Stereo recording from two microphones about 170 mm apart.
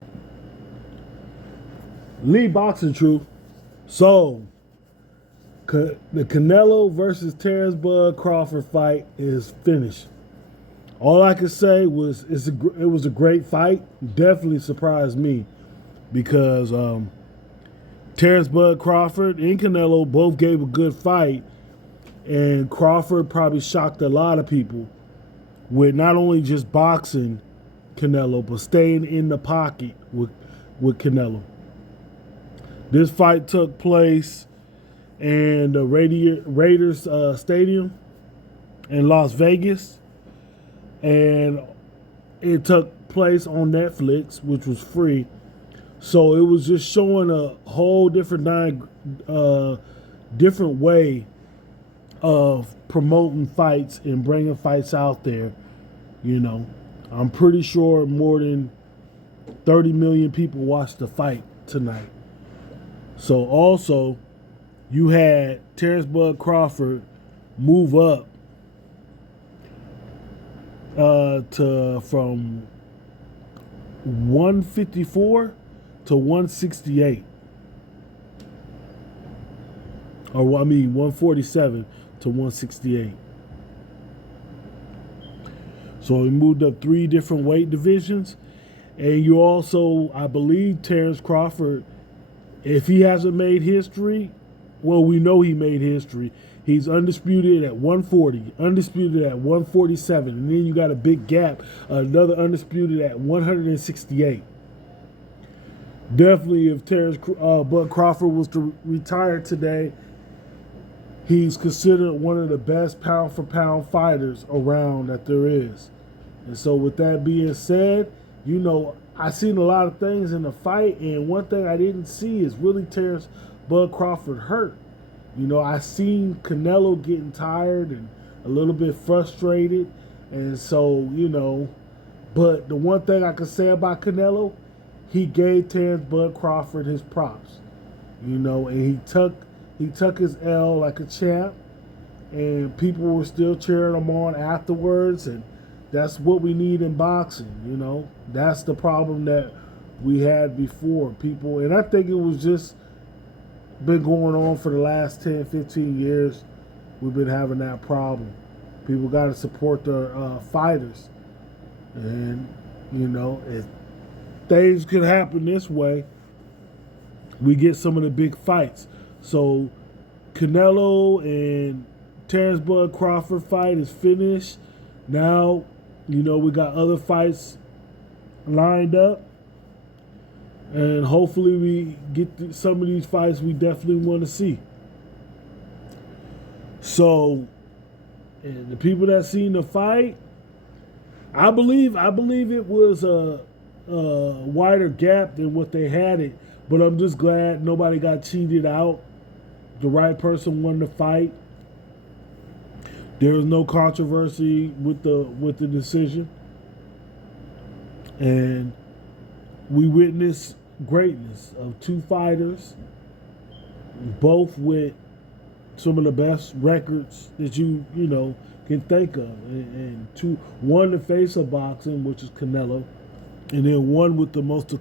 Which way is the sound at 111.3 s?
30° left (ahead or behind).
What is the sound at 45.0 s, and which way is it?
A man's voice, 30° left (ahead or behind).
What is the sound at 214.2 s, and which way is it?
Speech, 35° left (ahead or behind).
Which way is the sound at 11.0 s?
30° left (ahead or behind).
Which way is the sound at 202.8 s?
40° left (ahead or behind).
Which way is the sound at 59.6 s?
30° left (ahead or behind).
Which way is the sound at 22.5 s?
30° left (ahead or behind).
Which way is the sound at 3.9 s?
25° left (ahead or behind).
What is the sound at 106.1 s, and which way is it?
Speech, 30° left (ahead or behind).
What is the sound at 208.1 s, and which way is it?
Speech, 40° left (ahead or behind).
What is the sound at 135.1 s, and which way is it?
Speech, 30° left (ahead or behind).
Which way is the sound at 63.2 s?
30° left (ahead or behind).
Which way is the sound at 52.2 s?
35° left (ahead or behind).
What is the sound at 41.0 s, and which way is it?
A man's voice, 40° left (ahead or behind).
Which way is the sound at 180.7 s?
35° left (ahead or behind).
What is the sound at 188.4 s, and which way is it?
A man's voice, 35° left (ahead or behind).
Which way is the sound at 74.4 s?
35° left (ahead or behind).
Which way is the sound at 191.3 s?
35° left (ahead or behind).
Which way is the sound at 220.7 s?
35° left (ahead or behind).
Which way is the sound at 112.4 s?
30° left (ahead or behind).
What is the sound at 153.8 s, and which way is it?
Speech, 25° left (ahead or behind).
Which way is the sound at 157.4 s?
25° left (ahead or behind).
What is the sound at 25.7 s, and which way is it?
A man's voice, 35° left (ahead or behind).